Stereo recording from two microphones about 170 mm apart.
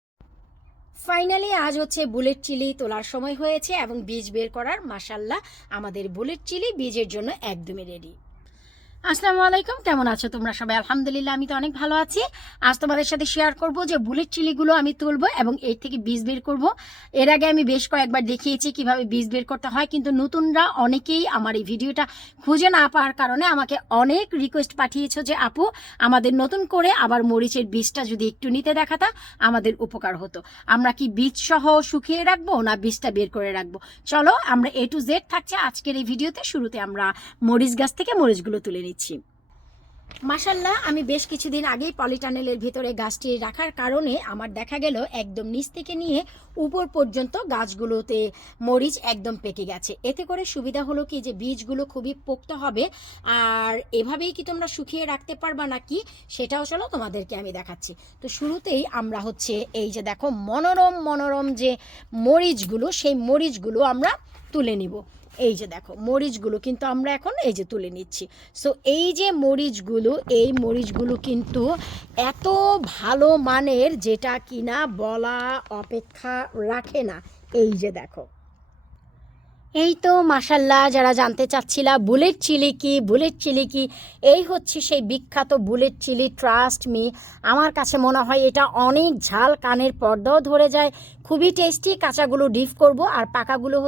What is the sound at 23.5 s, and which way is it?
Speech, centre (ahead or behind).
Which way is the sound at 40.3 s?
15° left (ahead or behind).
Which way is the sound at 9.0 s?
Centre (ahead or behind).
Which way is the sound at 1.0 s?
15° left (ahead or behind).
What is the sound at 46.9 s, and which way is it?
Speech, 20° left (ahead or behind).